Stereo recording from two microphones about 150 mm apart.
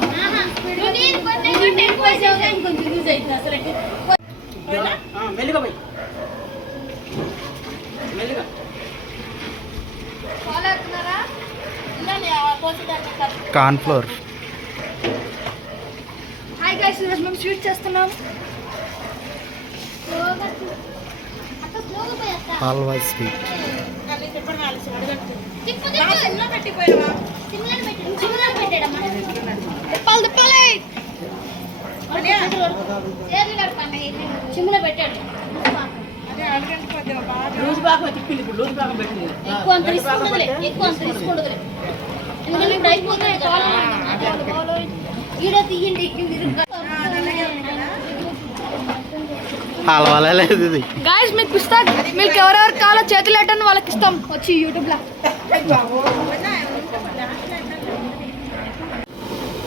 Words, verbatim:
మెల్లిగా పోయి మెల్లిగా కార్న్ ఫ్లోర్. హాయ్ గైస్, ఈరోజు మేము స్వీట్ చేస్తున్నాం. హల్వా స్వీట్ చిమ్మున పెట్టాడు. లూజ్ బాగా తిప్పింది, ఇప్పుడు లూజ్ బాగా పెట్టింది. ఎక్కువ అంత తీసుకుంటుంది, ఎక్కువ అంత తీసుకుంటుంది. ఎందుకంటే ఇప్పుడు అయిపోతుంది. ఈడ తీయండి. గాయస్, మీకు ఇస్తా. మీకు ఎవరెవరు కావాలో చేతులు పెట్టండి, వాళ్ళకి ఇస్తాం వచ్చి యూట్యూబ్లో.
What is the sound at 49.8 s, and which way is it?
Speech, 5° right (ahead or behind).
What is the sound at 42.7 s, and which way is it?
Speech, 50° left (ahead or behind).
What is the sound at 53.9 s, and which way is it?
A woman's voice, 50° left (ahead or behind).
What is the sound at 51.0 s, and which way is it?
A woman's voice, 35° left (ahead or behind).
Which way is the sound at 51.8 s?
15° left (ahead or behind).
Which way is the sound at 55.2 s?
60° right (ahead or behind).